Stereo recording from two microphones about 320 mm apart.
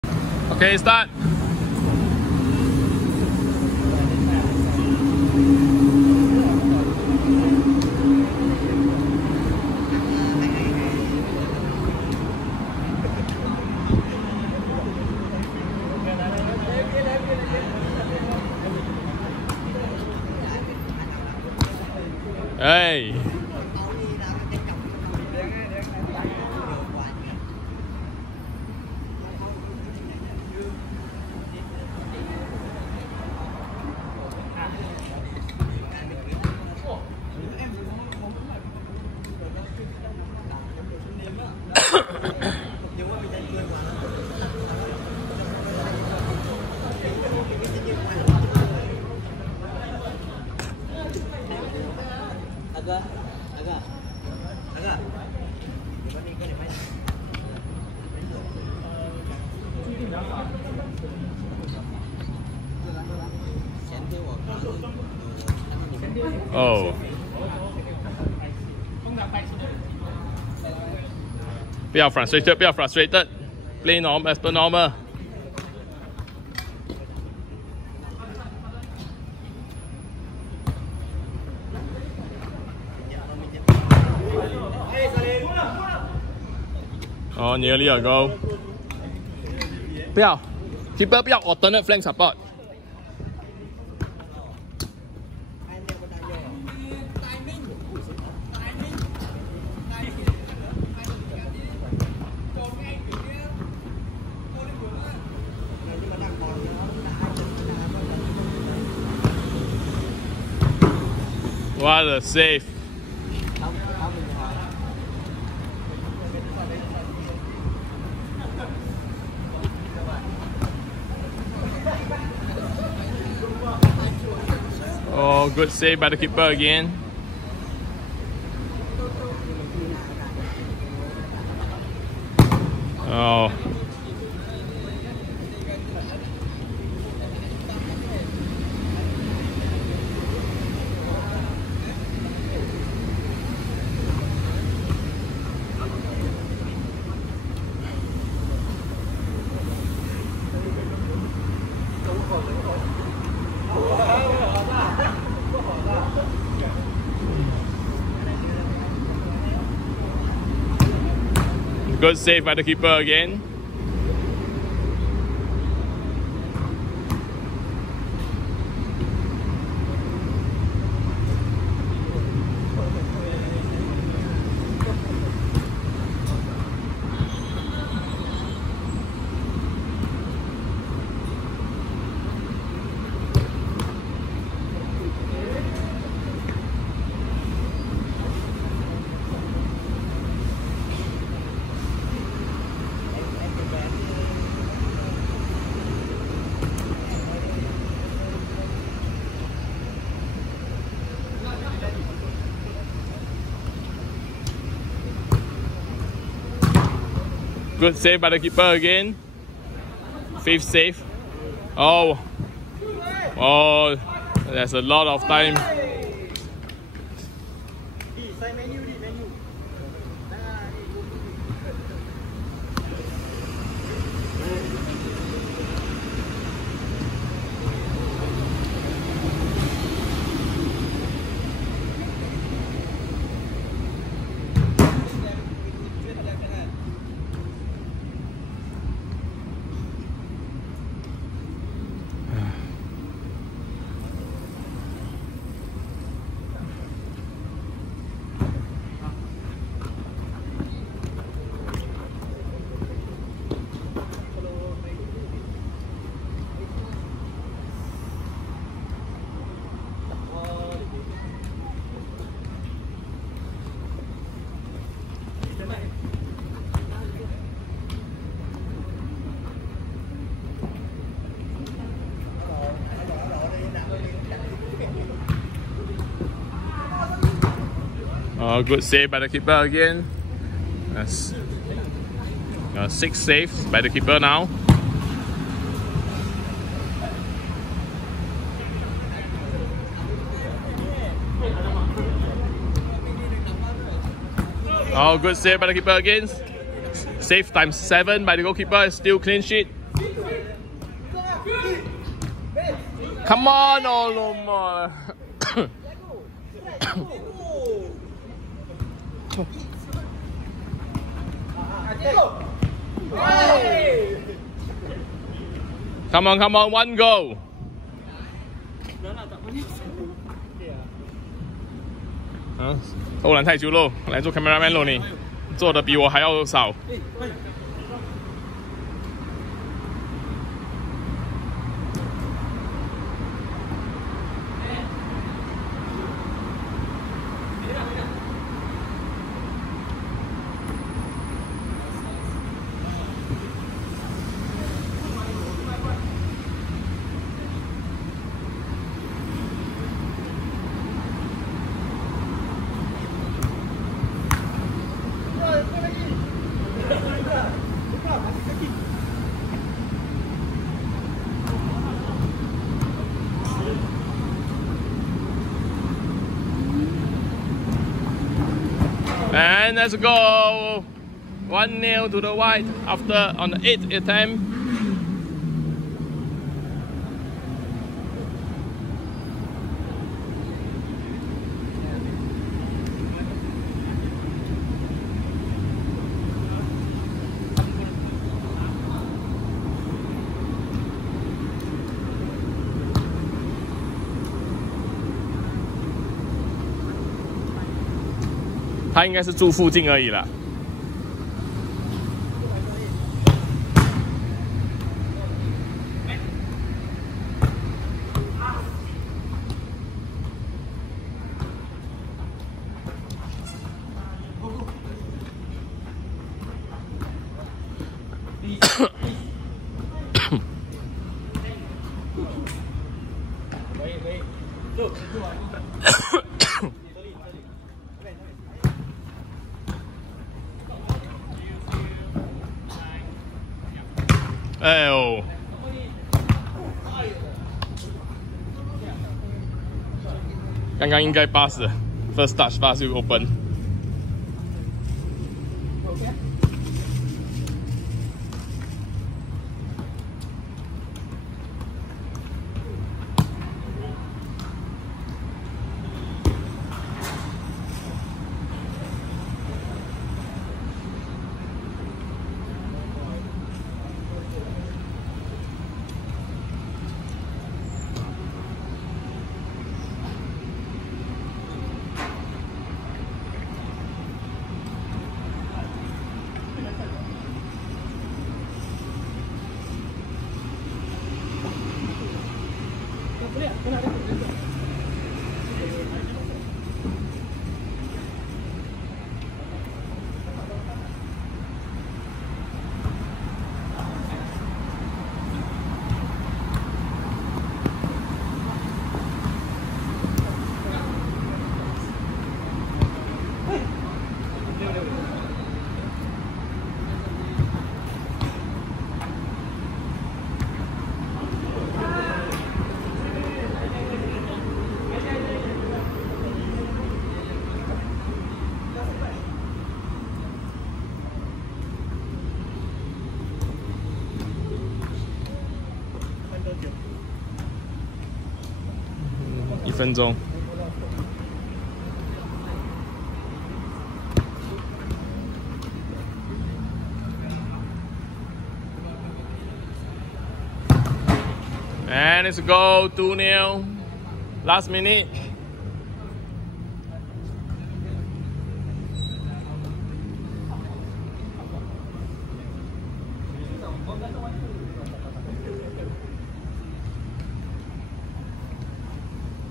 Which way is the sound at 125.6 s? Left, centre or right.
Centre.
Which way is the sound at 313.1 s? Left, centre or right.
Right.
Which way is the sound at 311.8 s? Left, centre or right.
Right.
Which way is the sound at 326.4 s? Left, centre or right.
Centre.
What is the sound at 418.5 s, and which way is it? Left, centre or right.
Cough, centre.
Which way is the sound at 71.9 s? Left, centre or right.
Centre.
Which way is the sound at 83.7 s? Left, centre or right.
Centre.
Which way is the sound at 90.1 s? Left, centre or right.
Centre.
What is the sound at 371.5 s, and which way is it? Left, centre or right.
Speech, centre.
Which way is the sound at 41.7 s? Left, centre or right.
Centre.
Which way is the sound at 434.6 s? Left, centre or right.
Centre.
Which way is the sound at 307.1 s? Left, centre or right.
Right.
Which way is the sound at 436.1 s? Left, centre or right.
Centre.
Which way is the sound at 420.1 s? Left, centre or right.
Centre.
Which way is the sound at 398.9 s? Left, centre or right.
Centre.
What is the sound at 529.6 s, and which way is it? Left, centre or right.
Speech, centre.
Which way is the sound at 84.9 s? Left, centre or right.
Right.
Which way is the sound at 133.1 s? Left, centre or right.
Centre.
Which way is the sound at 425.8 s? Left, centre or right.
Centre.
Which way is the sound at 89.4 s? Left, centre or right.
Right.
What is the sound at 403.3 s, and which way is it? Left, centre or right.
Basketball bounce, centre.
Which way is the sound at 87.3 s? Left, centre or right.
Centre.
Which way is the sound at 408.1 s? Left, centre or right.
Centre.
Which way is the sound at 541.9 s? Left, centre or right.
Centre.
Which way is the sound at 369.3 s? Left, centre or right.
Centre.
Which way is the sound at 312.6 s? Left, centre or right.
Centre.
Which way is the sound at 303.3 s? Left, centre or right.
Centre.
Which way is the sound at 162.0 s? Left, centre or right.
Centre.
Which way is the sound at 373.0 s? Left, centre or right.
Centre.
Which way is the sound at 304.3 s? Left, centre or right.
Centre.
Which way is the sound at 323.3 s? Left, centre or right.
Centre.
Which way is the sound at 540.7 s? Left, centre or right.
Centre.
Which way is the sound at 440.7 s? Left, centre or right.
Centre.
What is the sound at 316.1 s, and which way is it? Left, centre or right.
Speech, centre.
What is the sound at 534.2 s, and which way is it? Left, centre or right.
Basketball bounce, centre.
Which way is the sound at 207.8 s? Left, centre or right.
Centre.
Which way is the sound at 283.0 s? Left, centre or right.
Centre.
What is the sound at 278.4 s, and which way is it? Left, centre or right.
Speech, centre.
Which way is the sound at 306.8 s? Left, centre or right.
Centre.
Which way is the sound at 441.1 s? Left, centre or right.
Centre.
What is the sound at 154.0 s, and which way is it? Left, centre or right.
Vehicle, right.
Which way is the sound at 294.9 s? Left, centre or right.
Centre.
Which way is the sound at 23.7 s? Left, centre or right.
Left.